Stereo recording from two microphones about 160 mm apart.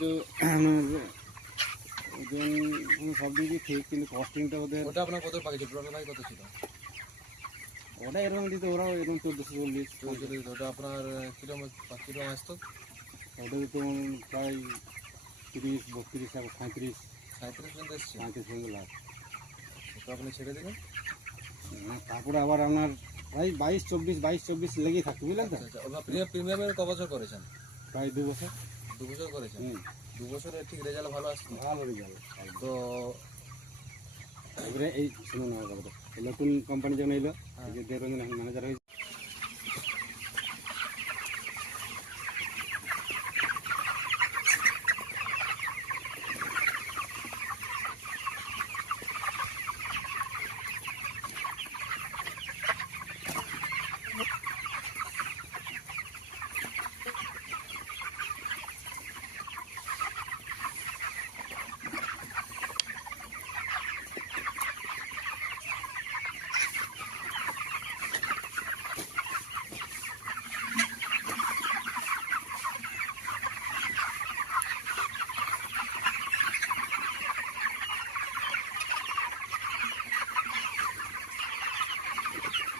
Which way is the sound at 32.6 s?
20° right (ahead or behind).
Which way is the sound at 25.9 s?
25° right (ahead or behind).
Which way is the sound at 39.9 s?
25° left (ahead or behind).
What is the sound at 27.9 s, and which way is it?
Speech, 85° right.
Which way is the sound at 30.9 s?
20° right (ahead or behind).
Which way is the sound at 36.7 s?
60° right (ahead or behind).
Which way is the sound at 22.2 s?
80° right.